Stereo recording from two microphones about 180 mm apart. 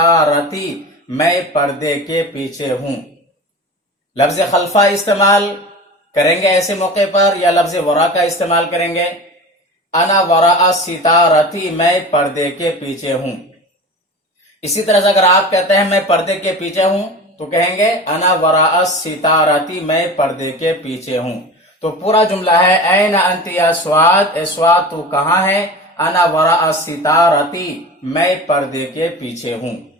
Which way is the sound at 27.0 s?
20° left (ahead or behind).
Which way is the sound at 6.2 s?
35° left (ahead or behind).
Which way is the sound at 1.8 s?
20° left (ahead or behind).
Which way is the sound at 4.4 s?
40° left (ahead or behind).